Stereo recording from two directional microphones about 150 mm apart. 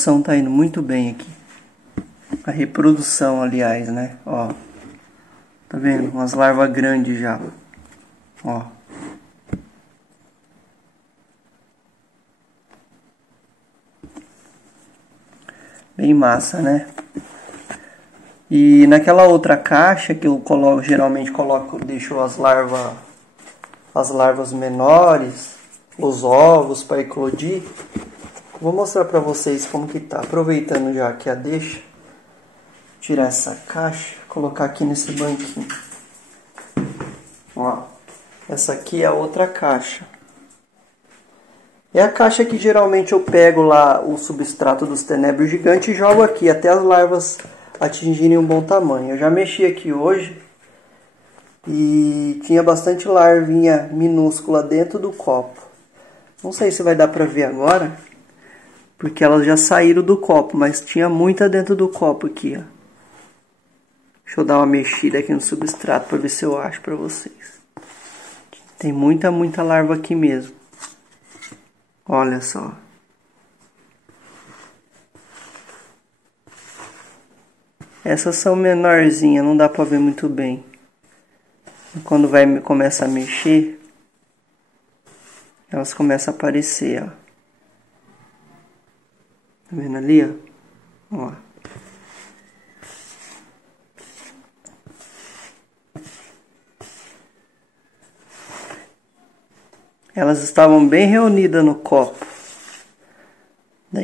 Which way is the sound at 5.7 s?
15° left (ahead or behind).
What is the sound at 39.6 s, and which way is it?
Speech, 35° left (ahead or behind).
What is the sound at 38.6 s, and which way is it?
Speech, 50° left (ahead or behind).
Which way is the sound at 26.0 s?
25° left (ahead or behind).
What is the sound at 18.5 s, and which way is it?
Speech, 5° right (ahead or behind).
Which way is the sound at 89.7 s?
10° left (ahead or behind).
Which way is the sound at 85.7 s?
10° left (ahead or behind).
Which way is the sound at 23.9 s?
20° left (ahead or behind).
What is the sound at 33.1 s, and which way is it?
Speech, 40° left (ahead or behind).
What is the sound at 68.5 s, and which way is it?
Speech, 10° left (ahead or behind).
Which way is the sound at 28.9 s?
25° left (ahead or behind).